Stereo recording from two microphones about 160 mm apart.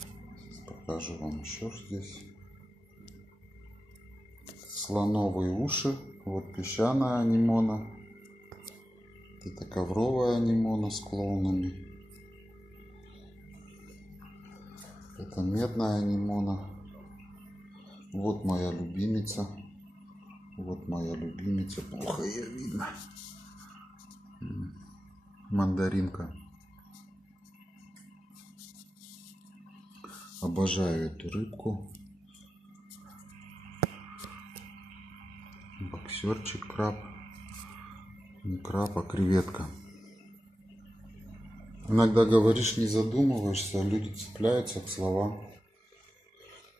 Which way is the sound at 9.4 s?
Centre (ahead or behind).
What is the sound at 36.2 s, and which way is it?
Speech, 10° left (ahead or behind).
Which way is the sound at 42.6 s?
25° right (ahead or behind).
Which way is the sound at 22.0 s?
Centre (ahead or behind).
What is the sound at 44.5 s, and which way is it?
Speech, 25° right (ahead or behind).